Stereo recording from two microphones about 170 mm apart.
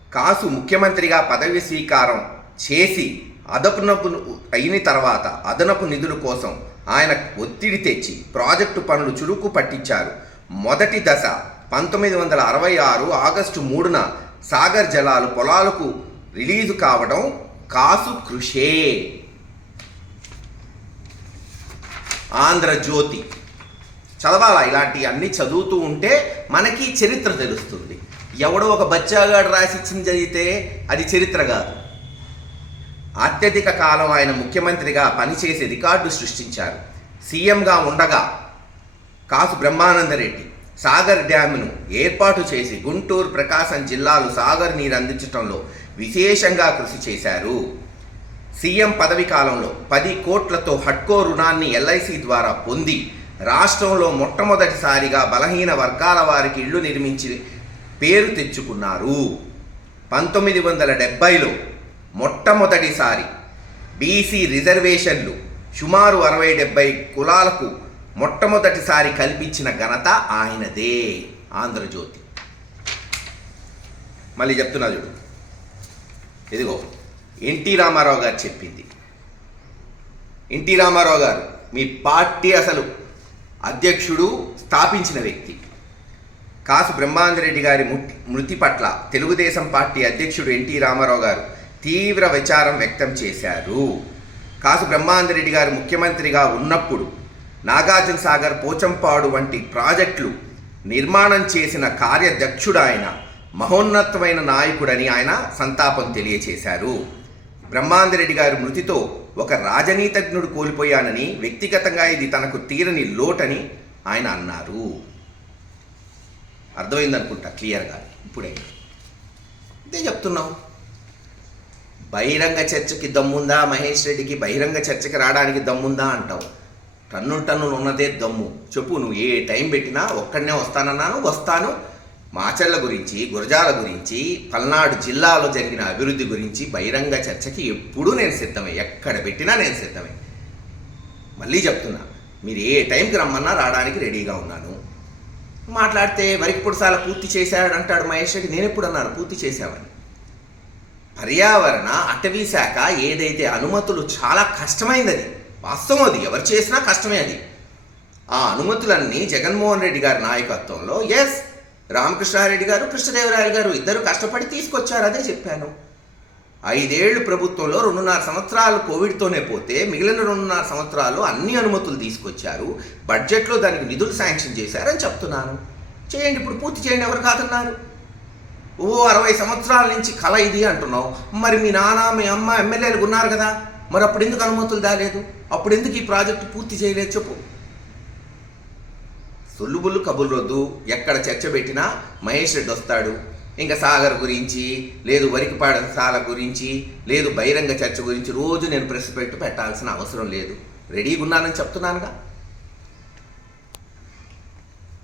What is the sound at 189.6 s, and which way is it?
A man's voice, 15° right (ahead or behind).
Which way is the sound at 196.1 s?
20° left (ahead or behind).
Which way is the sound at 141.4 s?
15° right (ahead or behind).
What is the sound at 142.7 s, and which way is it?
Speech, 15° right (ahead or behind).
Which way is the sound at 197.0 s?
Centre (ahead or behind).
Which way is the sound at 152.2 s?
15° left (ahead or behind).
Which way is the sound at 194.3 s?
20° left (ahead or behind).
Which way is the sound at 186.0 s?
Centre (ahead or behind).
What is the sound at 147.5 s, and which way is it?
Speech, 15° right (ahead or behind).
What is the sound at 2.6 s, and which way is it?
A man's voice, 5° right (ahead or behind).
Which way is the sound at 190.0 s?
Centre (ahead or behind).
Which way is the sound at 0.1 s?
Centre (ahead or behind).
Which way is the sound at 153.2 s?
20° right (ahead or behind).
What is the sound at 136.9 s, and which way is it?
A man's voice, 20° right (ahead or behind).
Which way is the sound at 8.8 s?
15° right (ahead or behind).